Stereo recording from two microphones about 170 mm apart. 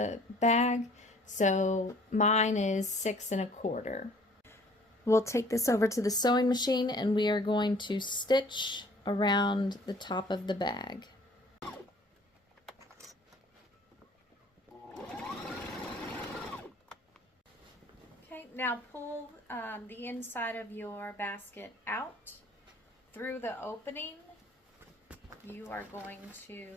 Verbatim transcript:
bag, so mine is six and a quarter. We'll take this over to the sewing machine and we are going to stitch around the top of the bag. Okay, now pull um, the inside of your basket out. Through the opening, you are going to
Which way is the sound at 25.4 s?
10° left (ahead or behind).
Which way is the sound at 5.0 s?
15° left (ahead or behind).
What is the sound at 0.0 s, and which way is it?
Speech, 40° left (ahead or behind).